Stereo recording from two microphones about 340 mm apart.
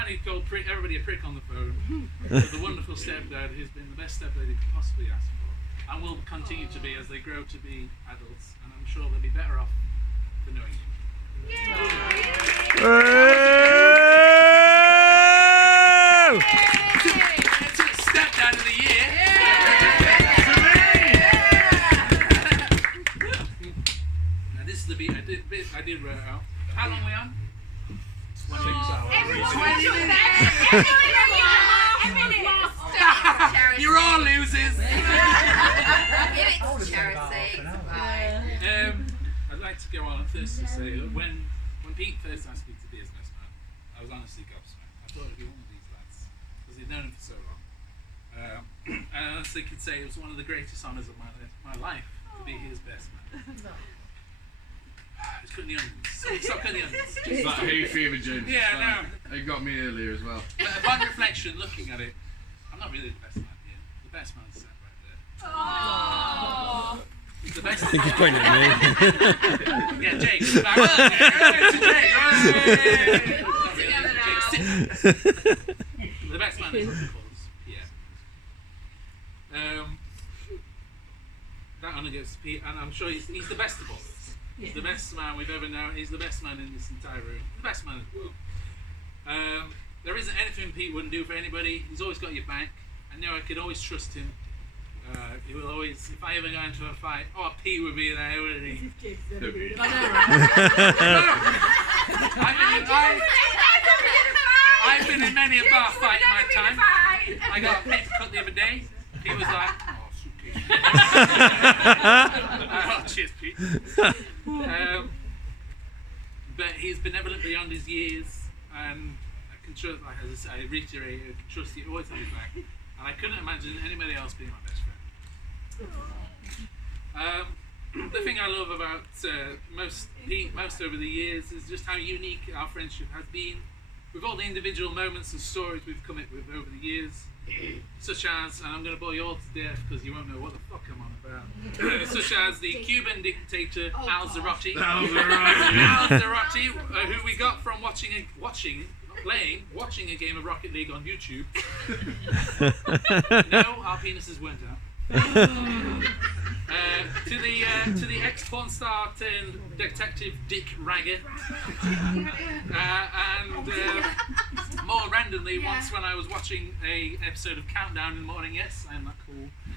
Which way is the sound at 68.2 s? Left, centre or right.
Left.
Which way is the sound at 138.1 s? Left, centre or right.
Centre.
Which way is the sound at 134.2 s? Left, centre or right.
Centre.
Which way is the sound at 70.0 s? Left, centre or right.
Centre.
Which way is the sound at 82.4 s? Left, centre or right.
Centre.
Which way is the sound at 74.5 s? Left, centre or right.
Centre.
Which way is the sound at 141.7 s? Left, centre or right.
Centre.